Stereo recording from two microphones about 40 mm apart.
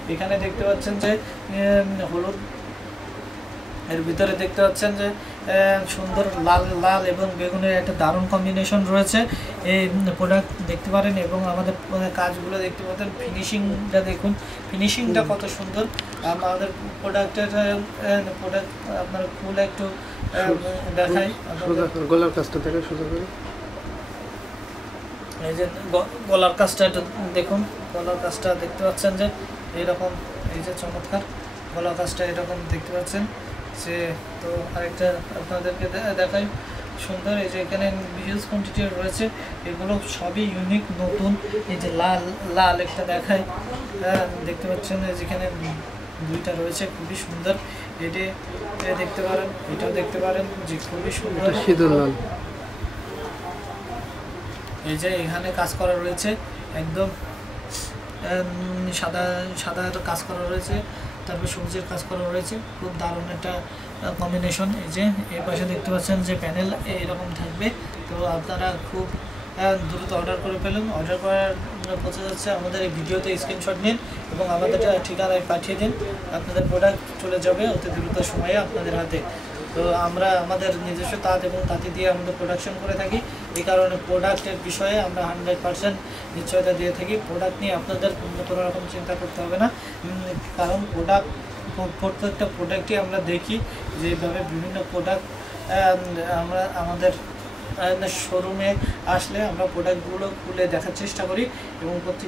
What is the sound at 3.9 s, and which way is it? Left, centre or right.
Speech, centre.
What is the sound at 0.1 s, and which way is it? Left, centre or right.
Speech, centre.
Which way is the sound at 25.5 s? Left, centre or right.
Centre.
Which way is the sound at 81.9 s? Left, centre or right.
Centre.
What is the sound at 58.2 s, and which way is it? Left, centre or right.
A man's voice, centre.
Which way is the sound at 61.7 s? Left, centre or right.
Centre.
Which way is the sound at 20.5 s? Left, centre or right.
Centre.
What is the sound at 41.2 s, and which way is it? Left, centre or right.
A man's voice, centre.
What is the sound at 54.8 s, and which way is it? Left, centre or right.
A man's voice, centre.